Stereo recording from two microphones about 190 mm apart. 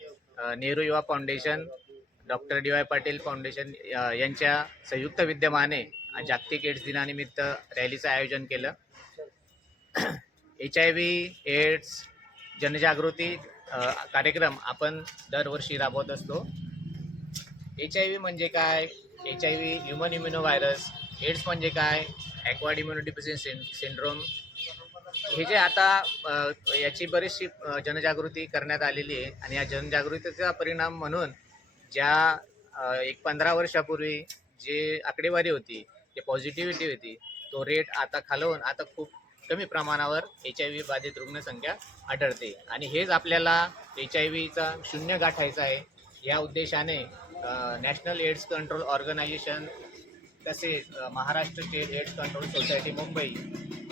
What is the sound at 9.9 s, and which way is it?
Cough, centre (ahead or behind).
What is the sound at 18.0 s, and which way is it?
Speech, 25° left (ahead or behind).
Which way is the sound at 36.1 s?
Centre (ahead or behind).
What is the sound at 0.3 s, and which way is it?
A man's voice, centre (ahead or behind).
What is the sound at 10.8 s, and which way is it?
A man's voice, centre (ahead or behind).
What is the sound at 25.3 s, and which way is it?
Speech, 5° right (ahead or behind).